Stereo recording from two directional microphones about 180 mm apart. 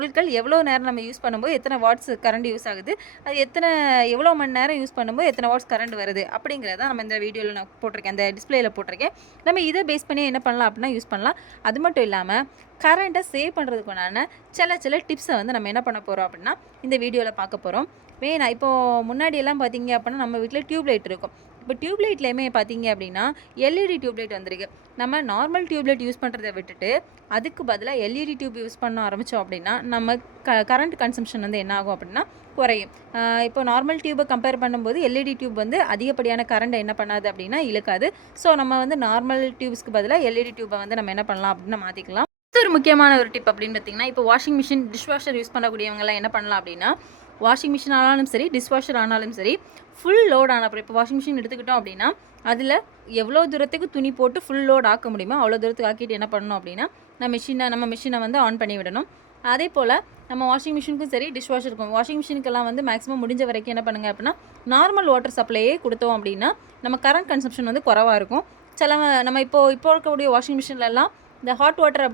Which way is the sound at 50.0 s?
50° right (ahead or behind).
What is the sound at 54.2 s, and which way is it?
Speech, 45° right (ahead or behind).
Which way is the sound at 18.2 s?
50° right (ahead or behind).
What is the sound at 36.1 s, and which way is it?
A woman's voice, 50° right (ahead or behind).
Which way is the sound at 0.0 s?
50° right (ahead or behind).